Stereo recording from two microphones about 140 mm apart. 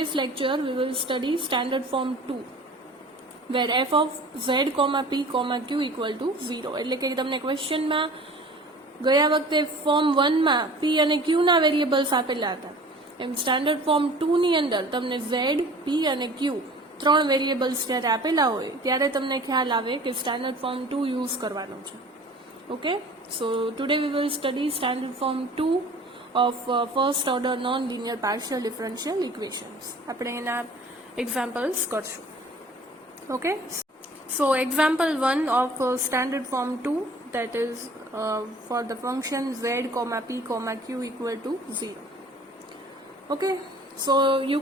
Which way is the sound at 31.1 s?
5° right (ahead or behind).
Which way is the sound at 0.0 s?
35° right (ahead or behind).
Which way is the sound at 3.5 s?
35° right (ahead or behind).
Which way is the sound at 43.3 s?
25° right (ahead or behind).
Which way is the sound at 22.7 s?
35° right (ahead or behind).